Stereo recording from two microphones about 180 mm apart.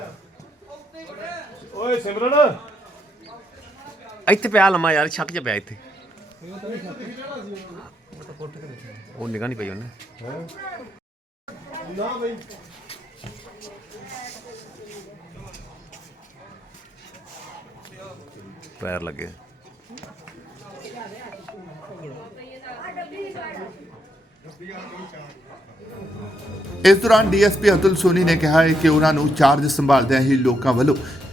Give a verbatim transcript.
ਓਏ ਸਿਮਰਨ ਇੱਥੇ ਪਿਆ ਲੰਮਾ ਯਾਰ, ਛੱਕ ਚ ਪਿਆ ਇੱਥੇ। ਉਹ ਨਿਗਾਹ ਨਹੀਂ ਪਈ ਉਹਨੇ ਨਾ ਬਈ। ਪੈਰ ਲੱਗੇ ਇਸ ਦੌਰਾਨ D S P Atul Soni ਨੇ ਕਿਹਾ ਹੈ ਕਿ ਉਹਨਾਂ ਨੂੰ ਚਾਰਜ ਸੰਭਾਲਦਿਆਂ ਹੀ ਲੋਕਾਂ ਵੱਲੋਂ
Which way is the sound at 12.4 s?
25° left (ahead or behind).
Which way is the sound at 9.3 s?
10° left (ahead or behind).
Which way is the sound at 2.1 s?
25° left (ahead or behind).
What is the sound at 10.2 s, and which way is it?
Speech, 35° left (ahead or behind).